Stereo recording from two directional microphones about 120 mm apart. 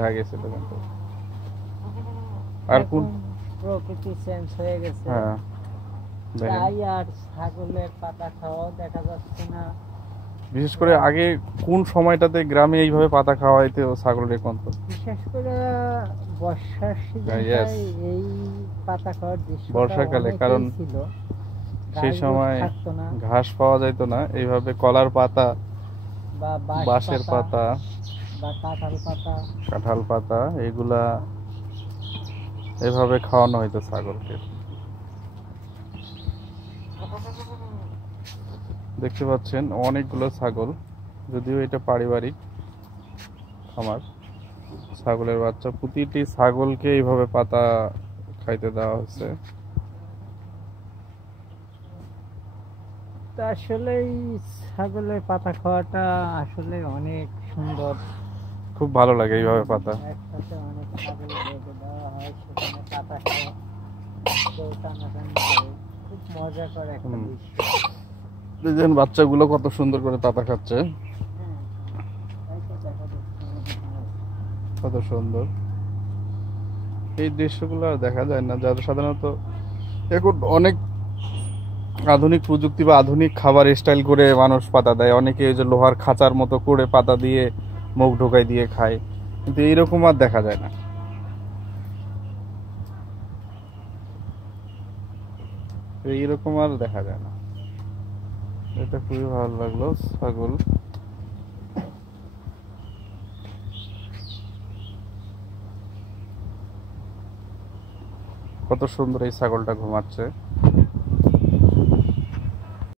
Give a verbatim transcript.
হয়ে গেছিল কিন্তু আর কোন প্রকৃতি চেঞ্জ হয়ে গেছে হ্যাঁ তাই আর ছাগলের পাতা খাওয়া দেখা যাচ্ছে না বিশেষ করে আগে কোন সময়টাতে গ্রামে এইভাবে পাতা খাওয়াইতে ছাগলের কত বিশেষ করে বর্ষার সিজনে এই পাতা খাওয়ার দৃশ্য বর্ষাকালে কারণ সেই সময় ঘাস পাওয়া যাইতো না এইভাবে কলার পাতা বা বাঁশের পাতা বা কাঁঠাল পাতা কাঁঠাল পাতা এগুলা এইভাবে খাওয়ানো হইতো ছাগলকে দেখতে পাচ্ছেন অনেকগুলো ছাগল যদিও এটা পারিবারিক খামার ছাগলের বাচ্চা প্রতিটি ছাগলকে এইভাবে পাতা খাইতে দেওয়া হচ্ছে আসলে ছাগলের পাতা খাওয়াটা আসলে অনেক সুন্দর খুব ভালো লাগে এইভাবে পাতা একসাথে অনেক ছাগল বেঁধে দেওয়া হয় সেখানে পাতা খায় তো টানাটানি করে খুব মজা করে একটা দৃশ্য দেখেন বাচ্চাগুলো কত সুন্দর করে পাতা খাচ্ছে কত সুন্দর এই দৃশ্যগুলো আর দেখা যায় না যাদের সাধারণত এখন অনেক আধুনিক প্রযুক্তি বা আধুনিক খাবার স্টাইল করে মানুষ পাতা দেয় অনেকে ওই যে লোহার খাঁচার মতো করে পাতা দিয়ে মুখ ঢোকাই দিয়ে খায় কিন্তু এইরকম আর দেখা যায় না এইরকম আর দেখা যায় না এটা খুবই ভালো লাগলো ছাগল কত সুন্দর এই ছাগলটা ঘুমাচ্ছে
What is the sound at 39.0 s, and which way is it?
Speech, 35° right (ahead or behind).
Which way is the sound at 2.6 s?
35° right (ahead or behind).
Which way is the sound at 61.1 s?
25° right (ahead or behind).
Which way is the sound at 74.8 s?
30° right (ahead or behind).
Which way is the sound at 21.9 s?
20° right (ahead or behind).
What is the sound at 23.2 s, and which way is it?
Speech, 25° right (ahead or behind).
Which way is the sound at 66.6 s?
90° right.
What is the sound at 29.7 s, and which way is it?
Speech, 20° right (ahead or behind).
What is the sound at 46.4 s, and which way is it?
Speech, 20° right (ahead or behind).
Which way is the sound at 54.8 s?
10° left (ahead or behind).